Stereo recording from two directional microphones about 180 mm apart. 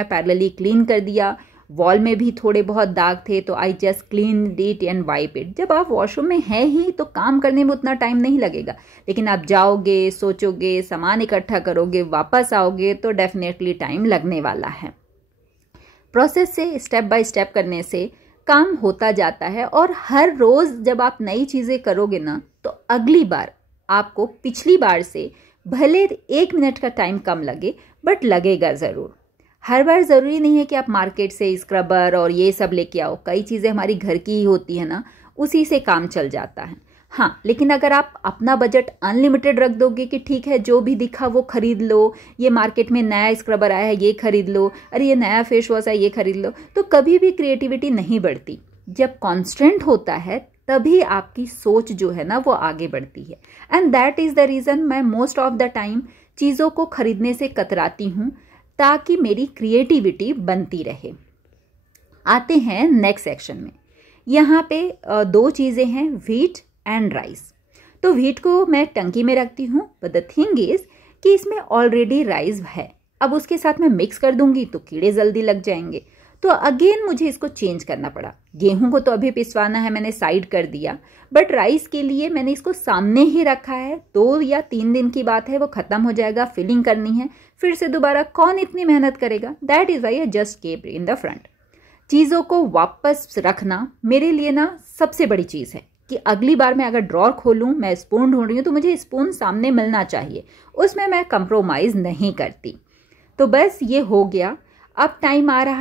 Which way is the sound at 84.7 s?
15° right (ahead or behind).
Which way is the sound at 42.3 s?
20° right (ahead or behind).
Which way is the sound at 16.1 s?
20° right (ahead or behind).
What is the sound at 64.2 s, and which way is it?
A woman's voice, 15° right (ahead or behind).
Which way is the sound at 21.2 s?
15° right (ahead or behind).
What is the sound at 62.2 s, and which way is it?
A woman's voice, 20° right (ahead or behind).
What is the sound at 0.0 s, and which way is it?
A woman's voice, 20° right (ahead or behind).